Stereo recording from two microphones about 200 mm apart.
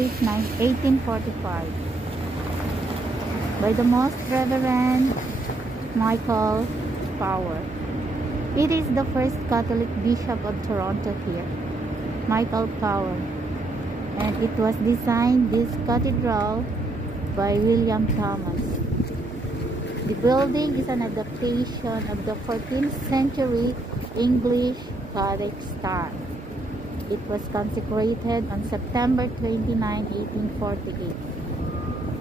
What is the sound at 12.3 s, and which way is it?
Speech, 15° right (ahead or behind).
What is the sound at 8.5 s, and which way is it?
Speech, 15° right (ahead or behind).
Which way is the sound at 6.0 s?
15° right (ahead or behind).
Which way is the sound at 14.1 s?
15° right (ahead or behind).